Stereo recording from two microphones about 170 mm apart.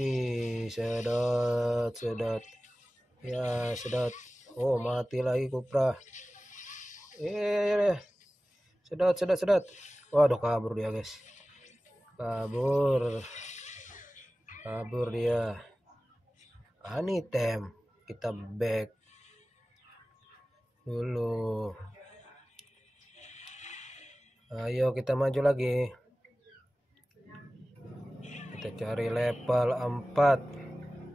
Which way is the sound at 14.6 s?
10° right (ahead or behind).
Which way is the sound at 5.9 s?
45° left (ahead or behind).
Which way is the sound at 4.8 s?
Centre (ahead or behind).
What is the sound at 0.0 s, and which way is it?
Mantra, centre (ahead or behind).